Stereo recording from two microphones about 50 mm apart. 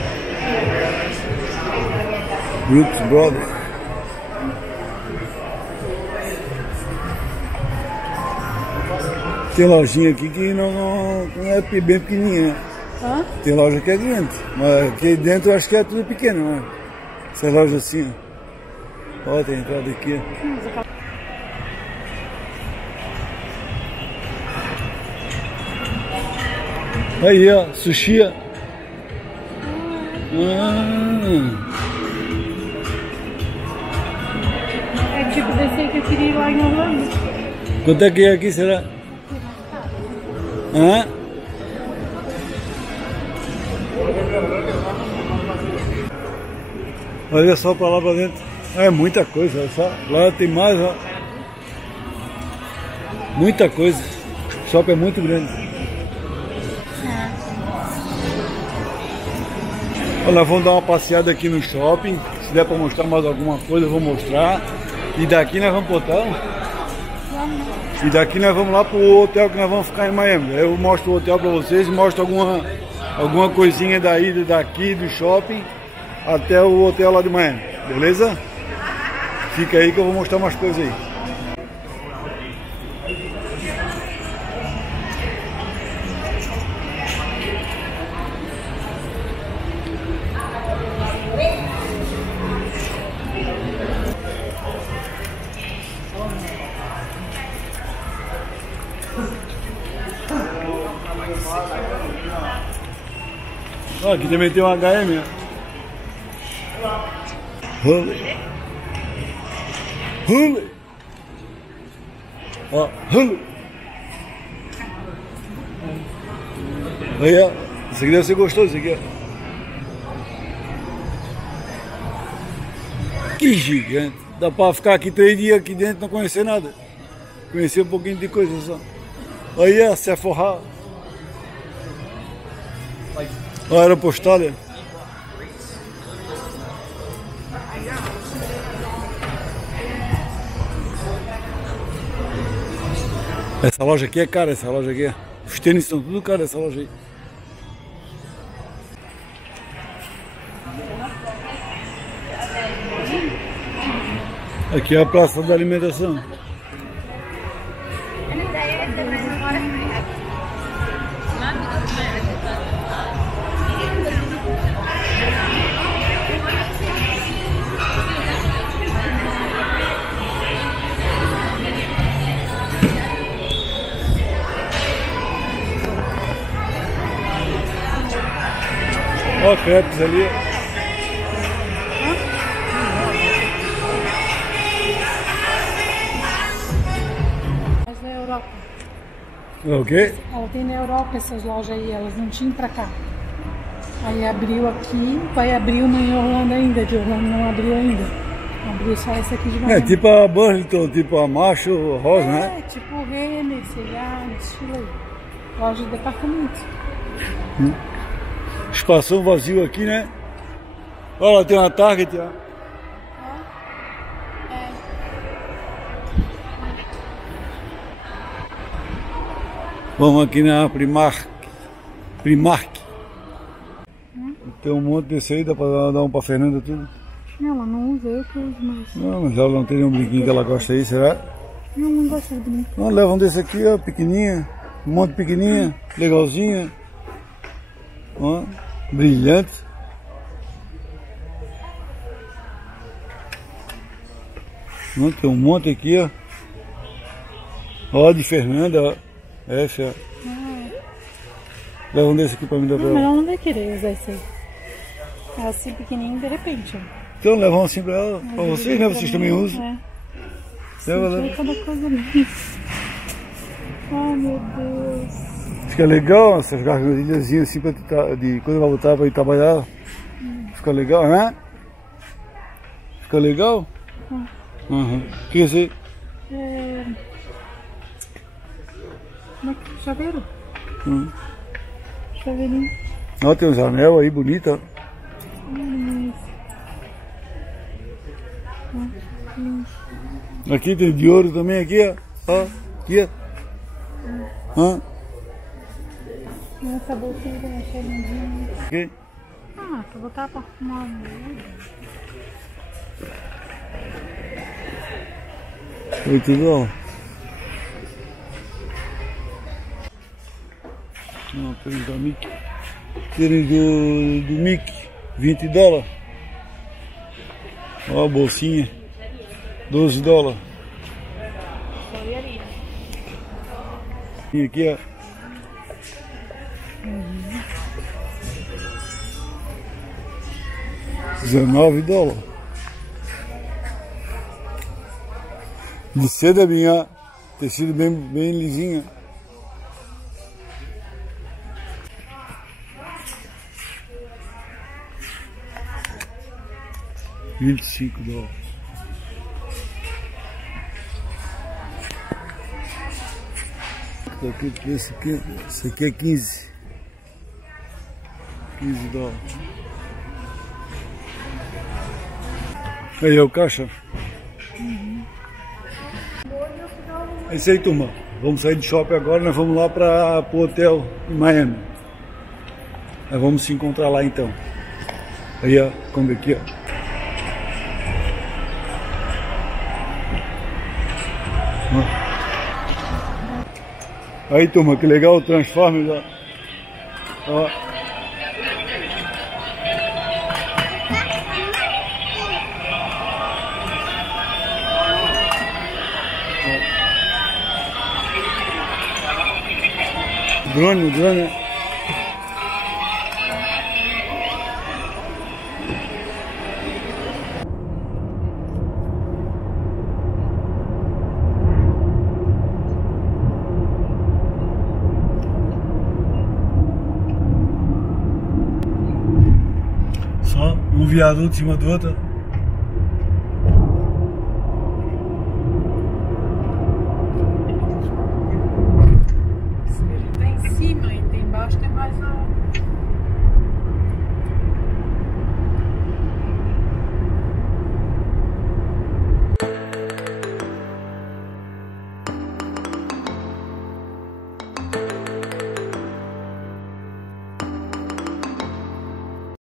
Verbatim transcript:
Brooks Brothers. Tem lojinha aqui que não, não, não é bem pequenininha. Hã? Tem loja que é grande, mas aqui dentro eu acho que é tudo pequeno, né? Essa loja assim, ó. Ó, tem entrada aqui. Aí, ó, sushi. Ah. É tipo desse aí que eu queria ir lá em Orlando. Quanto é que é aqui, será? Hã? Olha só pra lá pra dentro. É muita coisa, olha só. Lá tem mais, ó. Muita coisa. O shopping é muito grande. Olha, vamos dar uma passeada aqui no shopping. Se der pra mostrar mais alguma coisa, eu vou mostrar. E daqui nós vamos pro hotel. E daqui nós vamos lá pro hotel que nós vamos ficar em Miami. Eu mostro o hotel pra vocês e mostro alguma, alguma coisinha da ida daqui do shopping até o hotel lá de Miami. Beleza? Fica aí que eu vou mostrar mais coisas aí. Ó, aqui também tem um H M. Hule. Hule. Ó, Hule. Aí, ó. Isso aqui deve ser gostoso, isso aqui, ó. Que gigante. Dá pra ficar aqui três dias aqui dentro e não conhecer nada. Conhecer um pouquinho de coisa só. Aí, ó, Sephora. Ó, Aeropostal. Essa loja aqui é cara, essa loja aqui. Os tênis são tudo caros, essa loja aí. Aqui é a praça da alimentação. Ó, crepes ali. Mas na Europa. O quê? Ela tem na Europa essas lojas aí, elas não tinham pra cá. Aí abriu aqui, vai abrir uma em Orlando ainda, de Orlando não abriu ainda. Abriu só essa aqui de Miami. É tipo a Burlington, tipo a Marshall, Rosa, é, né? É, tipo o Renner, sei lá, estilo aí. Loja de departamento. Hum. Espação vazio aqui, né? Olha lá, tem uma Target, ó. É. Vamos aqui na Primark. Primark. Hum? Tem um monte desse aí, dá pra dar um pra Fernanda tudo. Não, ela não usa, eu que uso mais. Não, mas ela não tem nenhum brinquinho que ela gosta aí, será? Não, não gosta de brinquinho. Não, leva um desse aqui, ó, pequenininha. Um monte pequenininha, legalzinha. Ó, brilhante. Não, tem um monte aqui, ó. Ó, de Fernanda, ó. Essa, ó. Ah. Leva um desse aqui pra mim dar pra ela. Ela não vai querer usar esse aí. É assim pequenininho de repente, ó. Então leva um assim pra ela, pra vocês, né? Vocês também usam. É. Leva, leva. Cada coisa ali. Ai, meu Deus. Isso que é legal, essas gargalhadinhas assim, pra de quando vai voltar pra ir trabalhar. Hum. Fica legal, né? Fica legal? Hum. Uhum. O que é isso aí? É... Como é que é? Chaveiro? Hum. Chaveirinho. Ó, tem uns anel aí, bonita. Hum. Hum. Aqui tem de ouro também, aqui, ó. Ó, aqui, ó. Hum. Essa bolsinha eu achei lindinha. Aqui. Ah, pra botar pra arrumar a muda. Muito bom. Não, tênis da Mickey. Tênis do, do Mickey, vinte dólares. Ó a bolsinha, doze dólares. E aqui, ó. dezenove dólares. De seda minha, tecido bem, bem lisinho. vinte e cinco dólares. Esse aqui, esse aqui é quinze. quinze dólares. Aí é o caixa. Uhum. É isso aí, turma. Vamos sair do shopping agora, nós vamos lá para o hotel em Miami. Nós vamos se encontrar lá então. Aí, ó, como aqui, ó. Aí, turma, que legal o Transformers, ó. Ó. Drone, drone. Só um viaduto em cima do outro.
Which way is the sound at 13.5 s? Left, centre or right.
Left.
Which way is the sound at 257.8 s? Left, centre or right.
Left.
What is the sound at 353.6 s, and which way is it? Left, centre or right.
Music, centre.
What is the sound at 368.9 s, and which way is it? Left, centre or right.
Speech, left.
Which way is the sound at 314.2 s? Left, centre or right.
Left.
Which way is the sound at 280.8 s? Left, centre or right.
Left.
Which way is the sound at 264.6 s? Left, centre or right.
Left.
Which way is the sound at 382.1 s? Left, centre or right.
Centre.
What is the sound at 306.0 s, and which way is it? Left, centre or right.
Speech, left.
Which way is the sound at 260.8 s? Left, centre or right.
Left.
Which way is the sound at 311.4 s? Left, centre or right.
Left.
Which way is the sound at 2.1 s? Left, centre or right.
Centre.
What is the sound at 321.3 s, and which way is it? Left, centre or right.
Music, left.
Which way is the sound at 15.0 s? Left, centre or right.
Left.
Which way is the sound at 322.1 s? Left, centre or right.
Left.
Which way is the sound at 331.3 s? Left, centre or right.
Left.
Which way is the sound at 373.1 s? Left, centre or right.
Left.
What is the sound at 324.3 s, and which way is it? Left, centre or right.
Speech, left.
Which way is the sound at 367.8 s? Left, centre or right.
Left.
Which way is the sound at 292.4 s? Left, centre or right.
Left.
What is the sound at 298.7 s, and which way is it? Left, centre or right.
A man's voice, left.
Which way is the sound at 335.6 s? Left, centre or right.
Left.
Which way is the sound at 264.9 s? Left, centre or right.
Centre.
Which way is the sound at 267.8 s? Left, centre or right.
Left.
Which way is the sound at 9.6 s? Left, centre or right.
Left.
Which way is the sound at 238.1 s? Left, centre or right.
Left.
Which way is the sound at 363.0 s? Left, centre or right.
Left.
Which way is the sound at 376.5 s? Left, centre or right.
Centre.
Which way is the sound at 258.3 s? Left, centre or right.
Left.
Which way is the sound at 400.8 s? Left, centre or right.
Right.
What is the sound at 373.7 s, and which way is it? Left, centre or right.
Speech, left.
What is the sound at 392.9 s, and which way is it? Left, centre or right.
Music, centre.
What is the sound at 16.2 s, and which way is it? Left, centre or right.
A man's voice, left.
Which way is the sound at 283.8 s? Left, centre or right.
Left.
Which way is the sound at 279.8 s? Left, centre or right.
Left.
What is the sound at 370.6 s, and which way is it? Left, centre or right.
A man's voice, left.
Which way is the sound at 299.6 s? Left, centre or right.
Centre.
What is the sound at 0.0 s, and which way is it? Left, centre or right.
Music, centre.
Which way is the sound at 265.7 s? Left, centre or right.
Left.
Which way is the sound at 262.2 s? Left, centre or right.
Centre.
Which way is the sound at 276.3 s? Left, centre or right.
Left.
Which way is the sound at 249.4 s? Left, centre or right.
Left.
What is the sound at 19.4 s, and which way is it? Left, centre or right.
A man's voice, left.